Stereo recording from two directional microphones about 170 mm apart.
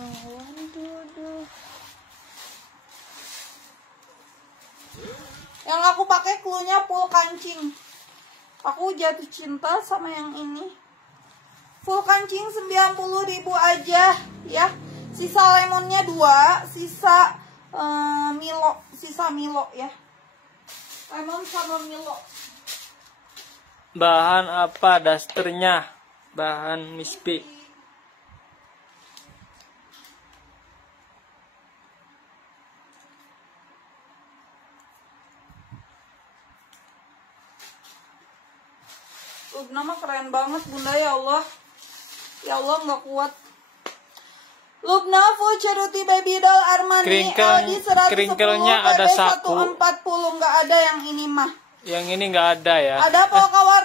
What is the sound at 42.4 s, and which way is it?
Speech, 20° right (ahead or behind).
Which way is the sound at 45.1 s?
25° right (ahead or behind).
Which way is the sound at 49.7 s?
25° right (ahead or behind).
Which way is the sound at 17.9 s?
20° right (ahead or behind).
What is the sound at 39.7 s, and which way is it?
Speech, 10° right (ahead or behind).